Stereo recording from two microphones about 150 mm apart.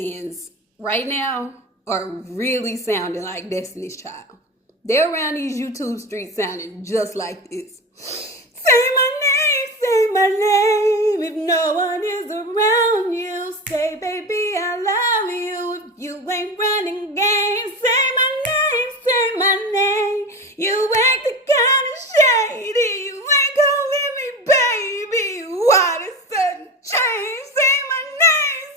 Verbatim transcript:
right now are really sounding like Destiny's Child. They're around these YouTube streets sounding just like this. Say my name, say my name. If no one is around you, say, baby, I love you. If you ain't running game, say my name, say my name. You ain't the kind of shady. You ain't gonna leave me, baby. Why this sudden change? Say my name,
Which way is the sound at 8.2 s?
20° left (ahead or behind).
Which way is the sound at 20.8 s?
20° left (ahead or behind).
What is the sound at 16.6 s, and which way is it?
Female singing, 20° left (ahead or behind).